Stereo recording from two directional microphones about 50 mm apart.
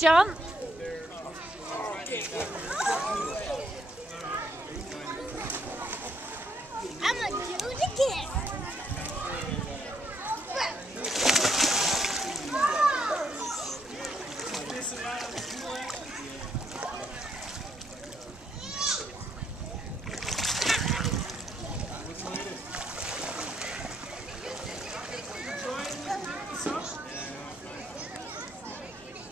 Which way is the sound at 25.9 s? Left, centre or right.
Centre.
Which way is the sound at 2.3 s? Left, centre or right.
Right.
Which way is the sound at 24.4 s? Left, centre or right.
Centre.